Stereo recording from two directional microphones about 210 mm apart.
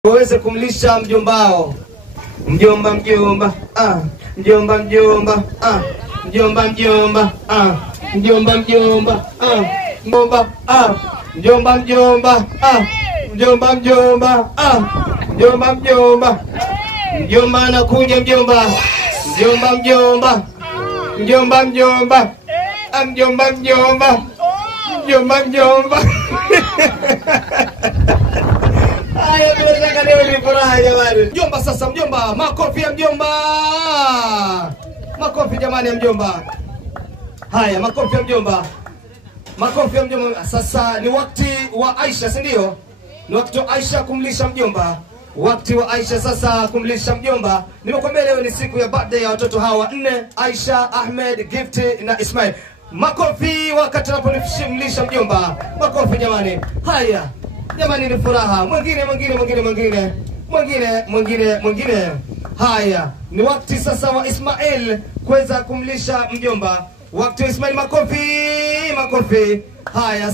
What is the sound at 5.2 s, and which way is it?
A man's voice, centre (ahead or behind).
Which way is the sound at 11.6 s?
5° right (ahead or behind).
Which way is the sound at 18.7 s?
50° left (ahead or behind).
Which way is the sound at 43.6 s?
25° right (ahead or behind).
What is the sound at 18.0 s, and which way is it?
Speech, 50° left (ahead or behind).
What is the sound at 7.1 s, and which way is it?
A man's voice, 5° left (ahead or behind).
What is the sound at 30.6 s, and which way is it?
A man's voice, 15° left (ahead or behind).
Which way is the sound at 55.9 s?
25° right (ahead or behind).